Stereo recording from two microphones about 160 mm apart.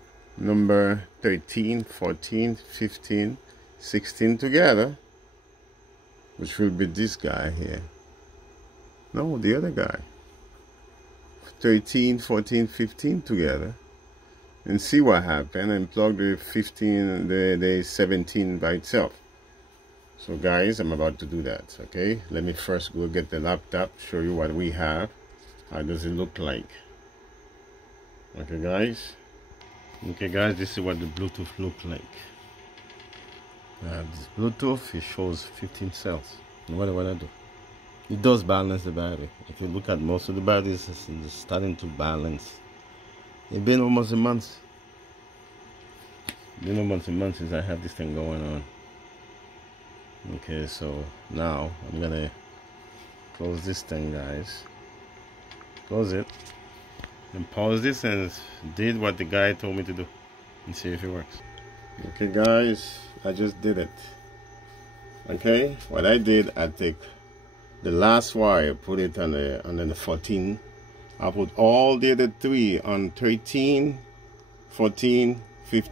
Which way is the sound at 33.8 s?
20° right (ahead or behind).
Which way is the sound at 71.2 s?
45° right (ahead or behind).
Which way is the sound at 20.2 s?
20° right (ahead or behind).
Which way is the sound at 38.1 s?
35° right (ahead or behind).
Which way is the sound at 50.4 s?
15° right (ahead or behind).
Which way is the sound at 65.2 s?
35° right (ahead or behind).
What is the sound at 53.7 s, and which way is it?
Speech, 25° right (ahead or behind).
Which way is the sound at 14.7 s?
20° right (ahead or behind).